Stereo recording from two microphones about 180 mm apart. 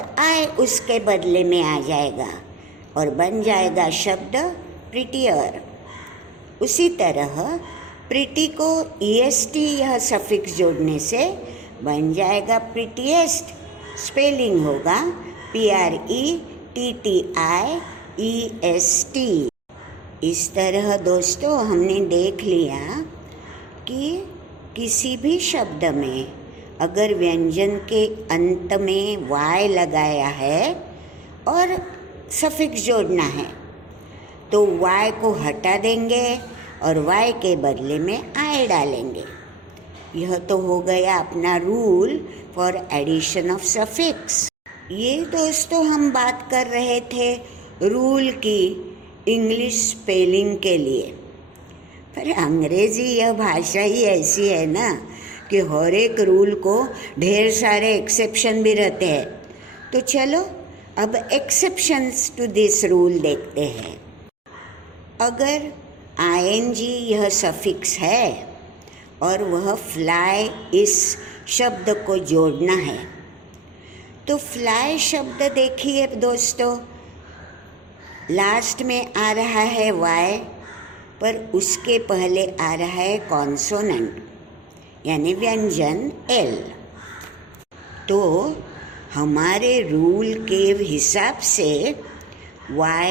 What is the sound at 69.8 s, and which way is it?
Speech, 45° right (ahead or behind).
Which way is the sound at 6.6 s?
45° right (ahead or behind).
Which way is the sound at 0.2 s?
45° right (ahead or behind).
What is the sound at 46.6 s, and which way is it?
Mantra, 40° right (ahead or behind).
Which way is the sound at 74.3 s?
45° right (ahead or behind).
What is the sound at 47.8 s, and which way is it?
Speech, 45° right (ahead or behind).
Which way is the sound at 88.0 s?
45° right (ahead or behind).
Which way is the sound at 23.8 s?
45° right (ahead or behind).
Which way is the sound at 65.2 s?
45° right (ahead or behind).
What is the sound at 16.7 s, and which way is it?
A woman's voice, 40° right (ahead or behind).